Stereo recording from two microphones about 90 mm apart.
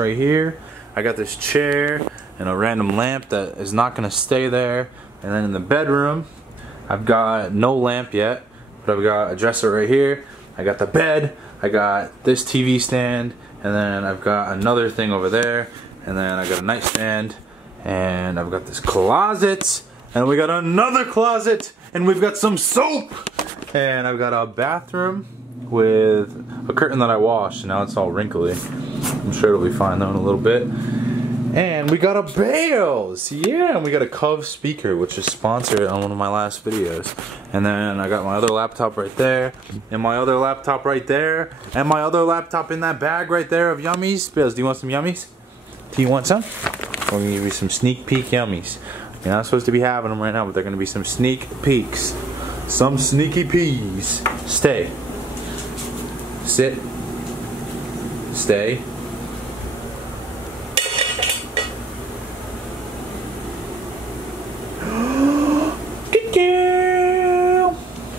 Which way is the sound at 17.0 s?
25° right (ahead or behind).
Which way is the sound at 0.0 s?
35° right (ahead or behind).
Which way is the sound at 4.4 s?
20° right (ahead or behind).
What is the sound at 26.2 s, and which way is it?
Speech, 20° right (ahead or behind).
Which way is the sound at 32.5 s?
25° right (ahead or behind).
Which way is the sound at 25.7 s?
40° right (ahead or behind).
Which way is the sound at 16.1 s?
50° right (ahead or behind).